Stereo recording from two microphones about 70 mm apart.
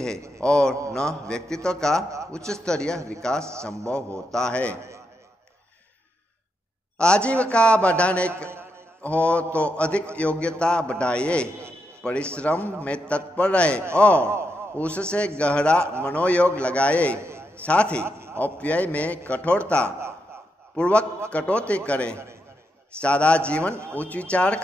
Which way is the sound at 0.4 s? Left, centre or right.
Centre.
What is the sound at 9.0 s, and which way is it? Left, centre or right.
A man's voice, centre.